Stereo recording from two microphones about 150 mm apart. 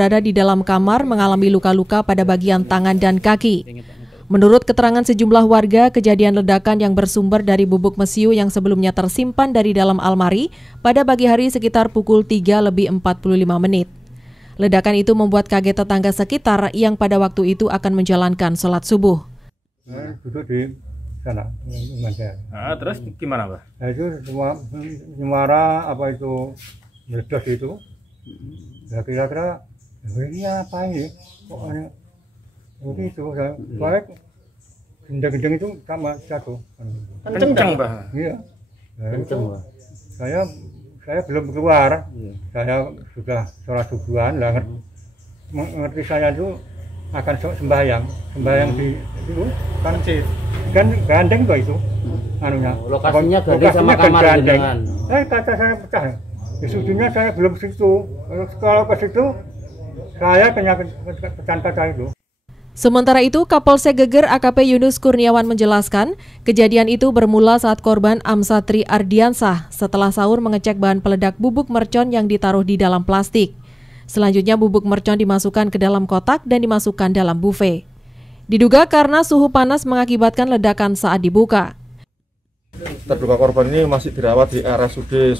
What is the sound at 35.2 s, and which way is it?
Speech, 55° right (ahead or behind).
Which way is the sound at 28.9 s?
55° right (ahead or behind).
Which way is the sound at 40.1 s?
50° right (ahead or behind).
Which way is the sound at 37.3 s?
20° right (ahead or behind).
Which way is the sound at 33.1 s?
50° right (ahead or behind).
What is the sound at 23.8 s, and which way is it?
Speech, 45° right (ahead or behind).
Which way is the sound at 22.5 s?
20° right (ahead or behind).